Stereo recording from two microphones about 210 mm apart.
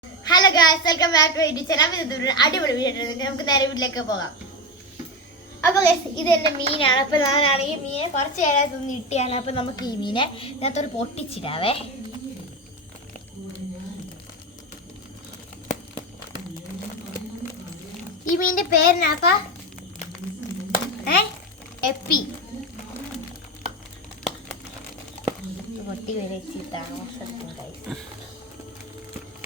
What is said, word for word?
Hello guys, welcome back to YouTube channel. അടിപൊളി video ഉണ്ട്. നമുക്ക് നേരെ വീട്ടിലേക്ക് പോകാം. അപ്പോൾ ഗൈസ്, ഇത് എൻ്റെ മീനാണ്. അപ്പോൾ ഞാനാണെങ്കിൽ മീനെ കുറച്ച് നേരം ഒന്ന് ഇട്ടിയാണ്. അപ്പോൾ നമുക്ക് ഈ മീനെ ഇതിനകത്തൊരു പൊട്ടിച്ചിടാവേ. ഈ മീനിൻ്റെ പേരിനകത്താ ഏ എപ്പി പൊട്ടി വരെ വെച്ചിട്ടാണ്.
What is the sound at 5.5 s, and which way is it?
A child's voice, 10° left (ahead or behind).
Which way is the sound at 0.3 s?
20° left (ahead or behind).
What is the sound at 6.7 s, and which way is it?
A child's voice, 25° left (ahead or behind).